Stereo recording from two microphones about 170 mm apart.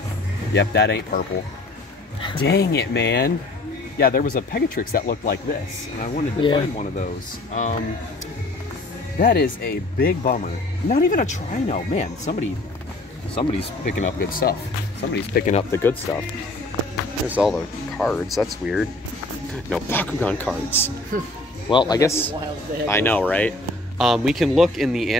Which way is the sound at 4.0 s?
60° left (ahead or behind).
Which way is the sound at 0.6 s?
80° left.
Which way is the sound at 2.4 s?
75° left (ahead or behind).